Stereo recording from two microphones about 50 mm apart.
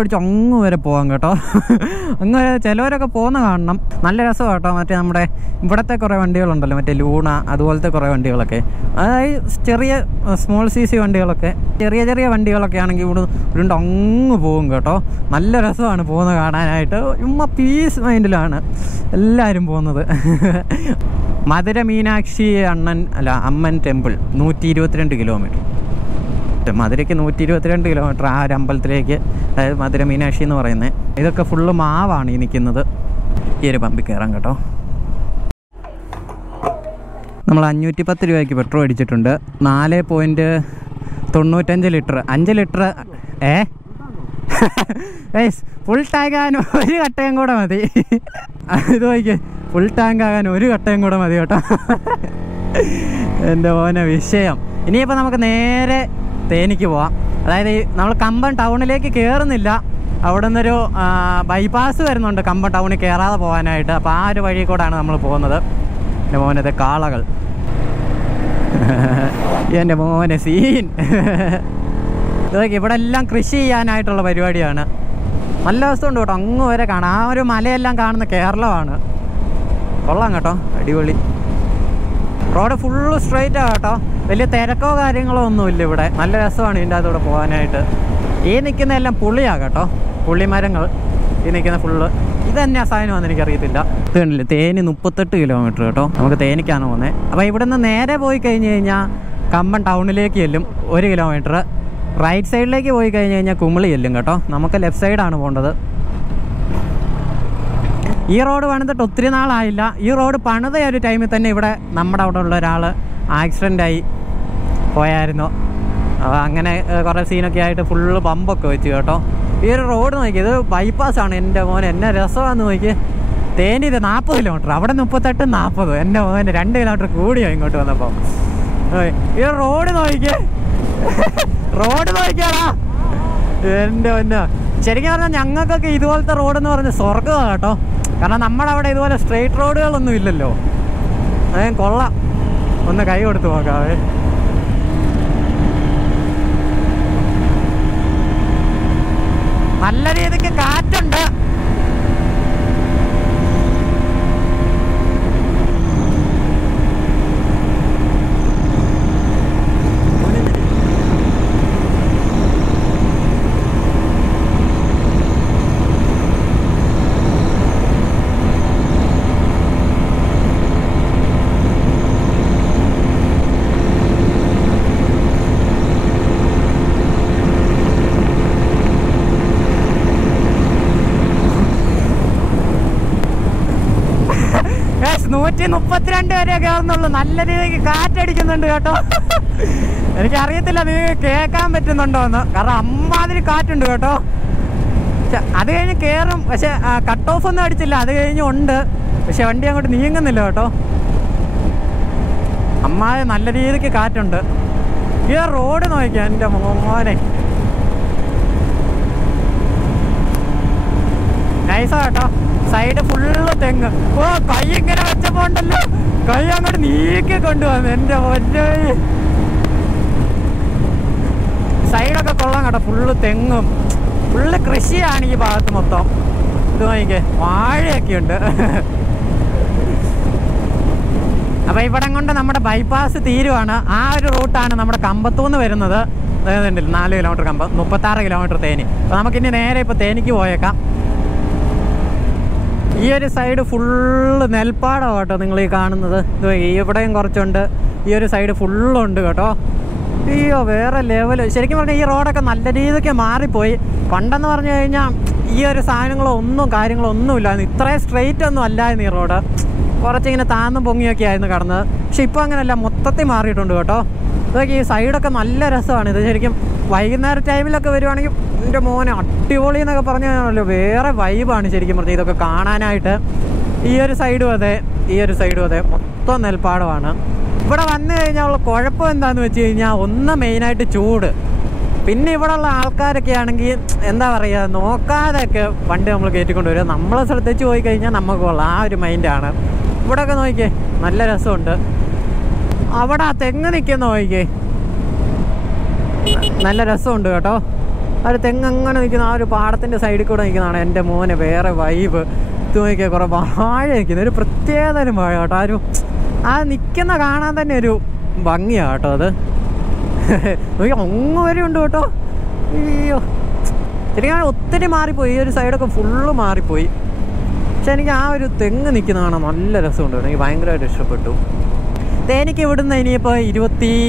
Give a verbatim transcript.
പിടിച്ച് അങ്ങ് വരെ പോകാം കേട്ടോ. അങ്ങ് വരെ ചിലവരൊക്കെ പോകുന്ന കാണണം. നല്ല രസമാണ് കേട്ടോ. മറ്റേ നമ്മുടെ ഇവിടുത്തെ കുറേ വണ്ടികളുണ്ടല്ലോ, മറ്റേ ലൂണ അതുപോലത്തെ കുറേ വണ്ടികളൊക്കെ, അതായത് ചെറിയ സ്മോൾ സി സി വണ്ടികളൊക്കെ, ചെറിയ ചെറിയ വണ്ടികളൊക്കെ ആണെങ്കിൽ ഇവിടെ ഉരുണ്ട് അങ്ങ് പോകും കേട്ടോ. നല്ല രസമാണ് പോകുന്നത് കാണാനായിട്ട്. ചുമ്മാ പീസ് മൈൻഡിലാണ് എല്ലാവരും പോകുന്നത്. മധുര മീനാക്ഷി അണ്ണൻ അല്ല അമ്മൻ ടെമ്പിൾ നൂറ്റി ഇരുപത്തിരണ്ട് കിലോമീറ്റർ. മധുരയ്ക്ക് നൂറ്റി ഇരുപത്തിരണ്ട് കിലോമീറ്റർ ആ ഒരു അമ്പലത്തിലേക്ക്, അതായത് മധുര മീനാക്ഷി എന്ന് പറയുന്നത്. ഇതൊക്കെ ഫുള്ള് മാവാണ് ഈ നിൽക്കുന്നത്. ഈ ഒരു പമ്പിൽ കയറാം കേട്ടോ. നമ്മൾ അഞ്ഞൂറ്റി പത്ത് രൂപയ്ക്ക് പെട്രോൾ അടിച്ചിട്ടുണ്ട്. നാല് പോയിൻറ്റ് തൊണ്ണൂറ്റഞ്ച് ലിറ്റർ, അഞ്ച് ലിറ്റർ. ഏ ഫുൾ ടാങ്ക് ആകാൻ ഒരു കട്ടയും കൂടെ മതി. ഇത് നോക്കിയേ, ഫുൾ ടാങ്ക് ആകാൻ ഒരു കട്ടയും കൂടെ മതി കേട്ടോ. എൻ്റെ മോനെ വിഷയം. ഇനിയിപ്പോൾ നമുക്ക് നേരെ തേനിക്ക് പോവാം. അതായത് നമ്മൾ കമ്പം ടൗണിലേക്ക് കയറുന്നില്ല, അവിടെ നിന്നൊരു ബൈപ്പാസ് വരുന്നുണ്ട് കമ്പം ടൗണിൽ കയറാതെ പോകാനായിട്ട്. അപ്പോൾ ആ ഒരു വഴി കൂടെയാണ് നമ്മൾ പോകുന്നത്. എൻ്റെ മോനത് കാളകൾ. എൻ്റെ മോനെ സീൻ. ഇതൊക്കെ ഇവിടെ എല്ലാം കൃഷി ചെയ്യാനായിട്ടുള്ള പരിപാടിയാണ്. നല്ല ദിവസമുണ്ട് കേട്ടോ. അങ്ങ് വരെ കാണാം. ആ ഒരു മലയെല്ലാം കാണുന്ന കേരളമാണ്. കൊള്ളാം കേട്ടോ, അടിപൊളി. റോഡ് ഫുള്ള് സ്ട്രെയിറ്റാണ് കേട്ടോ. വലിയ തിരക്കോ കാര്യങ്ങളോ ഒന്നുമില്ല ഇവിടെ. നല്ല രസമാണ് ഇതിൻ്റെ അകത്തൂടെ പോകാനായിട്ട്. ഈ നിൽക്കുന്ന എല്ലാം പുളിയാണ് കേട്ടോ, പുള്ളിമരങ്ങൾ. ഈ നിൽക്കുന്ന ഫുള്ള് ഇത് തന്നെയാണ് സാധനമാണെന്ന് എനിക്കറിയത്തില്ല. ഇത് കണ്ടില്ലേ, തേനി മുപ്പത്തെട്ട് കിലോമീറ്റർ കേട്ടോ. നമുക്ക് തേനിക്കാണ് പോകുന്നത്. അപ്പോൾ ഇവിടെ നിന്ന് നേരെ പോയി കഴിഞ്ഞ് കഴിഞ്ഞാൽ കമ്പം ടൗണിലേക്ക് ചെല്ലും ഒരു കിലോമീറ്റർ. റൈറ്റ് സൈഡിലേക്ക് പോയി കഴിഞ്ഞ് കഴിഞ്ഞാൽ കുമിളി ചെല്ലും കേട്ടോ. നമുക്ക് ലെഫ്റ്റ് സൈഡാണ് പോകേണ്ടത്. ഈ റോഡ് പണിതിട്ട് ഒത്തിരി നാളായില്ല. ഈ റോഡ് പണിത ഒരു ടൈമിൽ തന്നെ ഇവിടെ നമ്മുടെ അവിടെ ഉള്ള ഒരാൾ ആക്സിഡൻ്റായി പോയായിരുന്നു. അപ്പോൾ അങ്ങനെ കുറേ സീനൊക്കെ ആയിട്ട് ഫുള്ള് പമ്പൊക്കെ വെച്ച് കേട്ടോ. ഈ ഒരു റോഡ് നോക്കി, ഇത് ബൈപ്പാസാണ്. എൻ്റെ മോൻ എന്നെ രസമാണെന്ന് നോക്കി. തേനി ഇത് നാൽപ്പത് കിലോമീറ്റർ, അവിടെ മുപ്പത്തെട്ട് നാൽപ്പത്. എൻ്റെ മോന് രണ്ട് കിലോമീറ്റർ കൂടിയോ ഇങ്ങോട്ട് വന്നപ്പോൾ. ഈ റോഡ് നോക്കിയേ, റോഡ് നോക്കിയാടാ. എൻ്റെ പൊന്നോ, ശരിക്കും പറഞ്ഞാൽ ഞങ്ങൾക്കൊക്കെ ഇതുപോലത്തെ റോഡെന്ന് പറഞ്ഞാൽ സ്വർഗ്ഗമാണ് കേട്ടോ. കാരണം നമ്മളവിടെ ഇതുപോലെ സ്ട്രെയിറ്റ് റോഡുകളൊന്നും ഇല്ലല്ലോ. ഏ കൊള്ളാം. ഒന്ന് കൈ കൊടുത്ത് നോക്കാവേ. നല്ല രീതിക്ക് കാറ്റുണ്ട്. നൂറ്റി മുപ്പത്തിരണ്ട് വരെ കയറുന്നുള്ളൂ. നല്ല രീതിക്ക് കാറ്റടിക്കുന്നുണ്ട് കേട്ടോ. എനിക്കറിയത്തില്ല നിങ്ങൾക്ക് കേൾക്കാൻ പറ്റുന്നുണ്ടോ എന്ന്, കാരണം അമ്മാതിരി കാറ്റുണ്ട് കേട്ടോ. അത് കഴിഞ്ഞ് കയറും, പക്ഷെ കട്ട് ഓഫ് ഒന്നും അടിച്ചില്ല. അത് കഴിഞ്ഞ് ഉണ്ട്, പക്ഷെ വണ്ടി അങ്ങോട്ട് നീങ്ങുന്നില്ല കേട്ടോ. അമ്മാതിരി നല്ല രീതിക്ക് കാറ്റുണ്ട്. ഈ റോഡ് നോക്കിയാൽ എൻ്റെ മോനെ നൈസാ കേട്ടോ. സൈഡ് ഫുള്ള് തെങ്ങ്. ഓ കൈ ഇങ്ങനെ വെച്ചപ്പോ ഉണ്ടല്ലോ, കൈ അങ്ങോട്ട് നീക്കി കൊണ്ടുവന്നു എൻ്റെ പൊന്നേ. സൈഡൊക്കെ കൊള്ളാം കേട്ടോ. ഫുള്ള് തെങ്ങും ഫുള്ള് കൃഷിയാണ് ഈ ഭാഗത്ത് മൊത്തം. ഇത് നോക്കിക്കേ, വാഴയൊക്കെ ഉണ്ട്. അപ്പൊ ഇവിടം കൊണ്ട് നമ്മുടെ ബൈപ്പാസ് തീരുവാണ്. ആ ഒരു റൂട്ടാണ് നമ്മുടെ കമ്പത്തൂന്ന് വരുന്നത്. അതായത് നാല് കിലോമീറ്റർ കമ്പം, മുപ്പത്താറ് കിലോമീറ്റർ തേനി. അപ്പൊ നമുക്കിനി നേരെ ഇപ്പൊ തേനിക്ക് പോയേക്കാം. ഈ ഒരു സൈഡ് ഫുള്ള് നെൽപ്പാടമാണ് കേട്ടോ നിങ്ങൾ ഈ കാണുന്നത്. ഇത് ഇവിടെയും കുറച്ചുണ്ട്, ഈ ഒരു സൈഡ് ഫുള്ളുണ്ട് കേട്ടോ. അയ്യോ വേറെ ലെവല്. ശരിക്കും പറഞ്ഞാൽ ഈ റോഡൊക്കെ നല്ല രീതിക്ക് മാറിപ്പോയി. പണ്ടെന്ന് പറഞ്ഞു കഴിഞ്ഞാൽ ഈ ഒരു സാധനങ്ങളോ ഒന്നും കാര്യങ്ങളോ ഒന്നും ഇല്ലായിരുന്നു. ഇത്രയും സ്ട്രെയിറ്റ് ഒന്നും അല്ലായിരുന്നു ഈ റോഡ്. കുറച്ചിങ്ങനെ താന്നും പൊങ്ങിയൊക്കെ ആയിരുന്നു കടന്നത്. പക്ഷെ ഇപ്പോൾ അങ്ങനെയല്ല, മൊത്തത്തിൽ മാറിയിട്ടുണ്ട് കേട്ടോ. ഇതൊക്കെ ഈ സൈഡൊക്കെ നല്ല രസമാണ്. ഇത് ശരിക്കും വൈകുന്നേരം ടൈമിലൊക്കെ വരുവാണെങ്കിൽ എൻ്റെ മോനെ അടിപൊളി എന്നൊക്കെ പറഞ്ഞാണല്ലോ, വേറെ വൈബാണ് ശരിക്കും പറഞ്ഞാൽ ഇതൊക്കെ കാണാനായിട്ട്. ഈ ഒരു സൈഡും അതെ, ഈ ഒരു സൈഡും അതെ, മൊത്തം നെൽപ്പാടമാണ്. ഇവിടെ വന്നു കഴിഞ്ഞാൽ ഉള്ള കുഴപ്പം എന്താണെന്ന് വെച്ച് കഴിഞ്ഞാൽ ഒന്ന് മെയിനായിട്ട് ചൂട്. പിന്നെ ഇവിടെ ഉള്ള ആൾക്കാരൊക്കെ ആണെങ്കിൽ എന്താ പറയുക, നോക്കാതെയൊക്കെ വണ്ടി നമ്മൾ കയറ്റിക്കൊണ്ട് വരിക. നമ്മളെ ശ്രദ്ധിച്ച് പോയി കഴിഞ്ഞാൽ നമുക്ക് കൊള്ളാം, ആ ഒരു മൈൻഡാണ്. ഇവിടെയൊക്കെ നോക്കിക്കേ, നല്ല രസമുണ്ട്. അവിടെ ആ തെങ്ങ് നിൽക്കുന്ന നോക്കിക്കേ, നല്ല രസമുണ്ട് കേട്ടോ. ആ ഒരു തെങ്ങ് അങ്ങനെ നിൽക്കുന്ന ആ ഒരു പാടത്തിൻ്റെ സൈഡിൽ കൂടെ നിൽക്കുന്നതാണ് എൻ്റെ മോനെ വേറെ വൈബ്. ഇത് നോക്കിയാൽ കുറേ വാഴ നിൽക്കുന്നത്, ഒരു പ്രത്യേകതരം വാഴ കേട്ടോ. ആ ഒരു ആ നിൽക്കുന്ന കാണാൻ തന്നെ ഒരു ഭംഗിയാണ് കേട്ടോ. അത് നോക്കി അങ്ങ് വരെ ഉണ്ട് കേട്ടോ. അയ്യോ ശരിക്കും ഒത്തിരി മാറിപ്പോയി, ഈ ഒരു സൈഡൊക്കെ ഫുള്ള് മാറിപ്പോയി. പക്ഷെ എനിക്ക് ആ ഒരു തെങ്ങ് നിൽക്കുന്ന കാണാൻ നല്ല രസമുണ്ട്, എനിക്ക് ഭയങ്കരമായിട്ട് ഇഷ്ടപ്പെട്ടു. തേനിക്ക് ഇവിടുന്ന് ഇനിയിപ്പോൾ ഇരുപത്തി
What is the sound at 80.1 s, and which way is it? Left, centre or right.
Speech, centre.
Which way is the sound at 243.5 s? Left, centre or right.
Centre.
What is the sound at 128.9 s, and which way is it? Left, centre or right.
Speech, centre.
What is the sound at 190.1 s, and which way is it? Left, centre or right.
Speech, centre.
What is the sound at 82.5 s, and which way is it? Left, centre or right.
Speech, centre.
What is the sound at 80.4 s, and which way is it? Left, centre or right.
Speech, centre.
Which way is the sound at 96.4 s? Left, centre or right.
Centre.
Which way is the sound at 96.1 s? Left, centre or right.
Centre.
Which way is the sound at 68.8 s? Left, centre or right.
Centre.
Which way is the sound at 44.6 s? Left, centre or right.
Centre.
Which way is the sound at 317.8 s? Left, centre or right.
Centre.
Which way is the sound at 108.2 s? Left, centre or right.
Centre.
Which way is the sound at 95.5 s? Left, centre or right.
Centre.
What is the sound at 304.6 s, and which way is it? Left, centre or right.
Speech, centre.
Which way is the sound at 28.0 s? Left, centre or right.
Centre.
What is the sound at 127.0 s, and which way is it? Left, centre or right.
Speech, centre.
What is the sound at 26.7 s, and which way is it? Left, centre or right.
Speech, centre.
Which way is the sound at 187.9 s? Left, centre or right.
Centre.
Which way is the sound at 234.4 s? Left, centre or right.
Centre.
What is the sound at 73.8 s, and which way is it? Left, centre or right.
Speech, centre.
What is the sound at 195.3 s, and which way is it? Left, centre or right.
Speech, centre.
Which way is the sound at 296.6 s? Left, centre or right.
Centre.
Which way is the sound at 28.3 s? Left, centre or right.
Centre.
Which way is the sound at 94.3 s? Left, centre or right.
Centre.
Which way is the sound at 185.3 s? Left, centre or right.
Centre.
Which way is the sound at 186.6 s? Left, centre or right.
Centre.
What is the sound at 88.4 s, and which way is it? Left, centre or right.
Speech, right.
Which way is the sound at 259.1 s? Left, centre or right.
Centre.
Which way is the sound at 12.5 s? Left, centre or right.
Centre.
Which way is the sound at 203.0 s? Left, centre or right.
Right.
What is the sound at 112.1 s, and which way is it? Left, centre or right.
A woman's voice, centre.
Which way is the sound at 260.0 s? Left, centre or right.
Centre.